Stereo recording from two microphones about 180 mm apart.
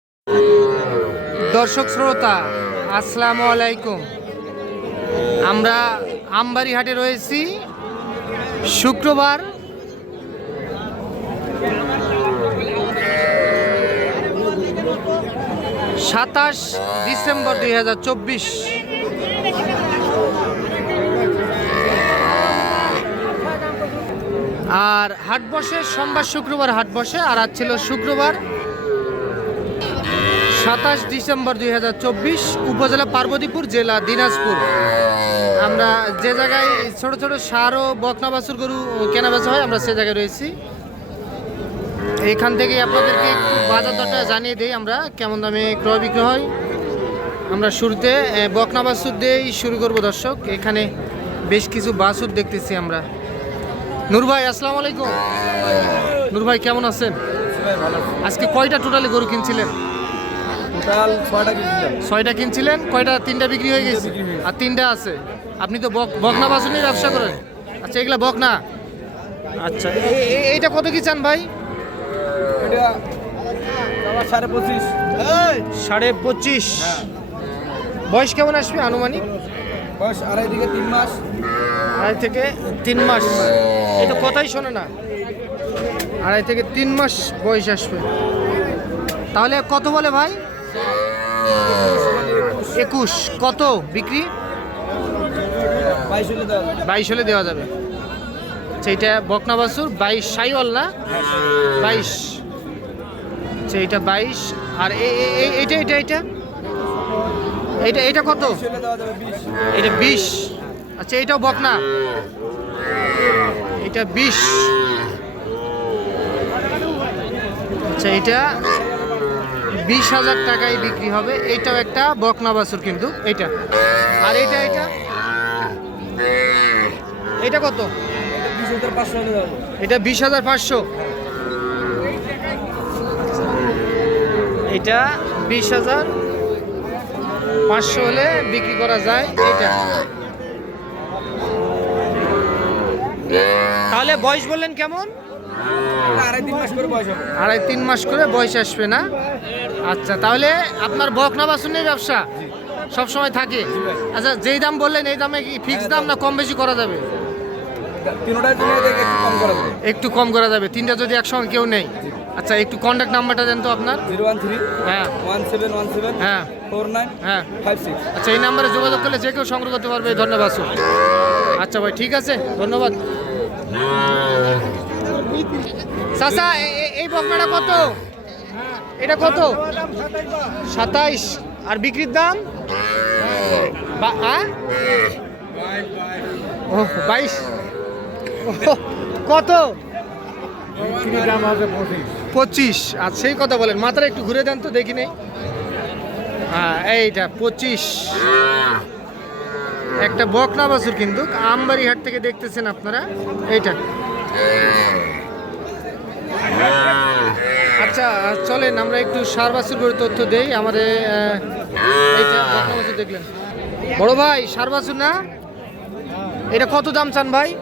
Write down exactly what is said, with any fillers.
দর্শক শ্রোতা আসসালামু আলাইকুম। আমরা আমবাড়ি হাটে রয়েছি। শুক্রবার সাতাশ ডিসেম্বর দুই হাজার চব্বিশ। আর হাট বসে সোমবার শুক্রবার হাট বসে, আর আজ ছিল শুক্রবার সাতাশ ডিসেম্বর দুই হাজার চব্বিশ। উপজেলা পার্বতীপুর, জেলা দিনাজপুর। আমরা যে জায়গায় ছোট ছোট ষাঁড় ও বকনা বাছুর গরু কেনা বেচা হয়, আমরা সে জায়গায় রয়েছি। এখান থেকে আপনাদেরকে একটু বাজার দরটা জানিয়ে দিই আমরা কেমন দামে ক্রয় বিক্রয় হয়। আমরা শুরুতে বকনা বাছুর দিয়েই শুরু করব দর্শক। এখানে বেশ কিছু বাছুর দেখতেছি আমরা। নূর ভাই আসসালামু আলাইকুম। নূর ভাই কেমন আছেন? আজকে কয়টা টোটালি গরু কিনছিলেন? ছয়টা কিনছিলেন। কয়টা? তিনটা বিক্রি হয়ে গেছে আর তিনটা আছে। আপনি তো বকনা বাছুর নিয়ে ব্যবসা করেন? আচ্ছা, এগুলা বকনা। আচ্ছা, এইটা কত কি চান ভাই? সাড়ে পঁচিশ। সাড়ে পঁচিশ। বয়স কেমন আসবে আনুমানিক? বয়স আড়াই থেকে তিন মাস। আড়াই থেকে তিন মাস। এই তো কথাই শোনে না। আড়াই থেকে তিন মাস বয়স আসবে। তাহলে কত বলে ভাই? একুশ। কত বিক্রি? বাইশ হলে দেওয়া যাবে। সেইটা বকনা বাছুর বাইশ। সাইওয়াল না? বাইশ। সেইটা বাইশ। আর এইটা এইটা এইটা এইটা এইটা কত? এটা বিশ। আচ্ছা, এইটাও বকনা। এটা বিশ। আচ্ছা, এটা বিশ হাজার টাকায় বিক্রি হবে। এইটাও একটা বকনা বাছুর কিন্তু এইটা। আর এইটা এইটা এইটা কত? এটা বিশ হাজার পাঁচশো। এটা বিশ হাজার পাঁচশো হলে বিক্রি করা যায় এইটা। তাহলে বয়স বললেন কেমন? আড়াই তিন মাস করে বয়স হবে। আড়াই তিন মাস করে বয়স আসবে না? আচ্ছা, তাহলে আপনার বকনা বাছুর নিয়ে ব্যবসা সব সময় থাকে? আচ্ছা, যেই দাম বললেন এই দামে কি ফিক্স দাম না কম বেশি করা যাবে? একটু কম করা যাবে। তিনটা যদি একসঙ্গে কেউ নেই। আচ্ছা, একটু কন্ট্যাক্ট নাম্বারটা দেন তো আপনার। জিরো ওয়ান থ্রি হ্যাঁ ওয়ান সেভেন ওয়ান সেভেন হ্যাঁ ফোর নাইন হ্যাঁ ফাইভ সিক্স। আচ্ছা, এই নাম্বারে যোগাযোগ করলে যে কেউ সংগ্রহ করতে পারবে। ধন্যবাদ। আচ্ছা ভাই, ঠিক আছে, ধন্যবাদ। চাচা, এই বকনাটা কত? এটা কত? সাতাইশ। আর বিক্রির দাম? বাইশ। কত? পঁচিশ। আর সেই কথা বলেন। মাথাটা একটু ঘুরে দেন তো দেখি নেই। হ্যাঁ, এইটা পঁচিশ। একটা বকনা বাছুর কিন্তু আমবাড়ি হাট থেকে দেখতেছেন আপনারা। এইটা আচ্ছা, চলেন আমরা একটু ষাঁড় বাছুর করে তথ্য দেই আমাদের। এইটা বকনা বাছুর দেখলেন। বড় ভাই, ষাঁড় বাছুর না? এটা কত দাম চান ভাই?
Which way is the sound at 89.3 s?
10° right (ahead or behind).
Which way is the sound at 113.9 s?
Centre (ahead or behind).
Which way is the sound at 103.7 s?
10° right (ahead or behind).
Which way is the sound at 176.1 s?
Centre (ahead or behind).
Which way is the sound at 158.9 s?
5° right (ahead or behind).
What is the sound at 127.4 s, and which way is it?
Speech, 5° left (ahead or behind).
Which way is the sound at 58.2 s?
5° right (ahead or behind).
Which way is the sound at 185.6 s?
90° left.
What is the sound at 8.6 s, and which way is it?
Speech, 5° right (ahead or behind).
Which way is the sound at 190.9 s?
90° left.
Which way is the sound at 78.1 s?
5° right (ahead or behind).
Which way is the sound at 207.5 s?
65° left (ahead or behind).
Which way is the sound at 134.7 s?
10° left (ahead or behind).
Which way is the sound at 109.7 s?
Centre (ahead or behind).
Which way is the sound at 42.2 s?
5° right (ahead or behind).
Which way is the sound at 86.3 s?
15° right (ahead or behind).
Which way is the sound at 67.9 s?
5° right (ahead or behind).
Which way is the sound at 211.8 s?
15° left (ahead or behind).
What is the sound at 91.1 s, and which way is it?
Livestock, 30° left (ahead or behind).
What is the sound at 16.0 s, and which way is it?
Speech, 5° right (ahead or behind).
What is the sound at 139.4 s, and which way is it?
Speech, 15° left (ahead or behind).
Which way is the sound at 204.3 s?
55° left (ahead or behind).